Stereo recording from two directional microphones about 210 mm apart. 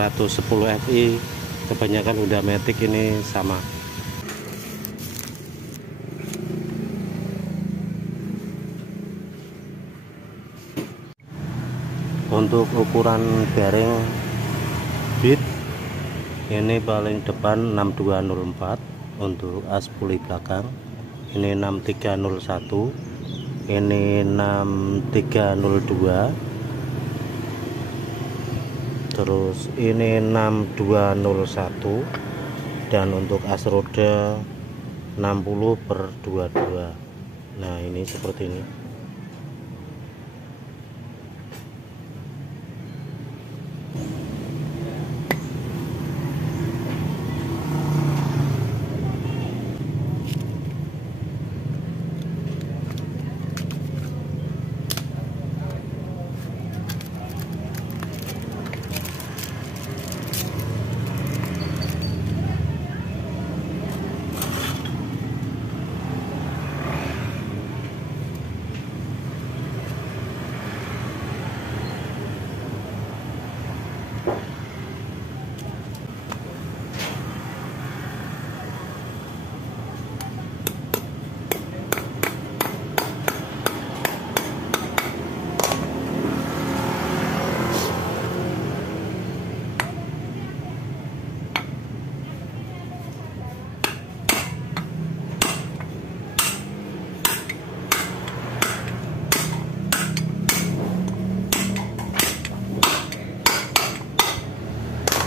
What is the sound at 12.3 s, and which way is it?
Vehicle, 5° right (ahead or behind).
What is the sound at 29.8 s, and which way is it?
Speech, 5° right (ahead or behind).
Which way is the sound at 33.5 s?
25° right (ahead or behind).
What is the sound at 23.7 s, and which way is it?
Mantra, 15° right (ahead or behind).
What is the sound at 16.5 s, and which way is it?
Speech, centre (ahead or behind).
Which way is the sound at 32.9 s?
10° right (ahead or behind).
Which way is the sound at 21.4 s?
5° right (ahead or behind).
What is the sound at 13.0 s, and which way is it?
Speech, 20° right (ahead or behind).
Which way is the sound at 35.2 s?
5° right (ahead or behind).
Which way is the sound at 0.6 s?
30° right (ahead or behind).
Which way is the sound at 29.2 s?
30° right (ahead or behind).